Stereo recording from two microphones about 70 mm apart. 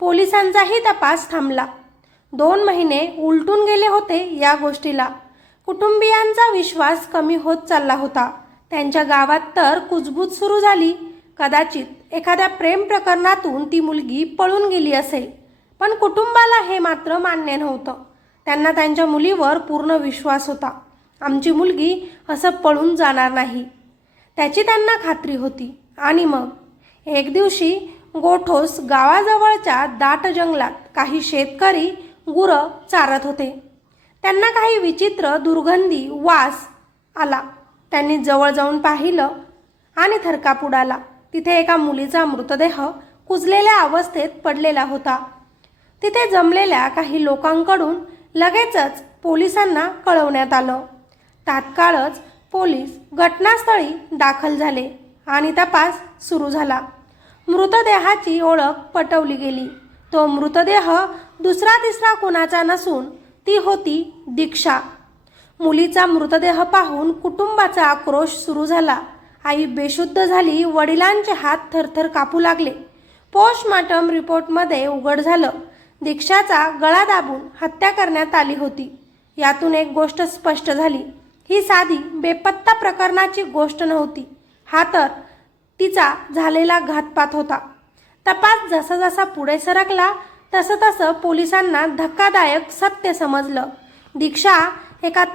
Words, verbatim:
पोलिसांचाही तपास थांबला. दोन महिने उलटून गेले होते या गोष्टीला. कुटुंबियांचा विश्वास कमी होत चालला होता. त्यांच्या गावात तर कुजबूज सुरू झाली. कदाचित एखाद्या प्रेम प्रकरणातून ती मुलगी पळून गेली असेल, पण कुटुंबाला हे मात्र मान्य नव्हतं. त्यांना त्यांच्या मुलीवर पूर्ण विश्वास होता. आमची मुलगी असं पळून जाणार नाही, त्याची त्यांना खात्री होती. आणि मग एक दिवशी गोठोस गावाजवळच्या दाट जंगलात काही शेतकरी गुरं चारत होते. त्यांना काही विचित्र दुर्गंधी वास आला. त्यांनी जवळ जाऊन पाहिलं आणि थरकाप उडाला. तिथे एका मुलीचा मृतदेह कुजलेल्या अवस्थेत पडलेला होता. तिथे जमलेल्या काही लोकांकडून लगेचच पोलिसांना कळवण्यात आलं. तात्काळच पोलीस घटनास्थळी दाखल झाले आणि तपास सुरू झाला. मृतदेहाची ओळख पटवली गेली. तो मृतदेह दुसरा तिसरा कुणाचा नसून ती होती दीक्षा. मुलीचा मृतदेह पाहून कुटुंबाचा आक्रोश सुरू झाला. आई बेशुद्ध झाली. वडिलांचे हात थरथर कापू लागले. पोस्टमॉर्टम रिपोर्टमध्ये उघड झालं, दीक्षाचा गळा दाबून हत्या करण्यात आली होती. यातून एक गोष्ट स्पष्ट झाली, ही साधी बेपत्ता प्रकरणाची गोष्ट नव्हती. हा तर तिचा झालेला घातपात होता. तपास जसा जसा पुढे सरकला तसं तसं पोलिसांना धक्कादायक सत्य समजलं. दीक्षा एका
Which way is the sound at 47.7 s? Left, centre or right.
Left.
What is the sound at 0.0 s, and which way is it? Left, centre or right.
A woman's voice, left.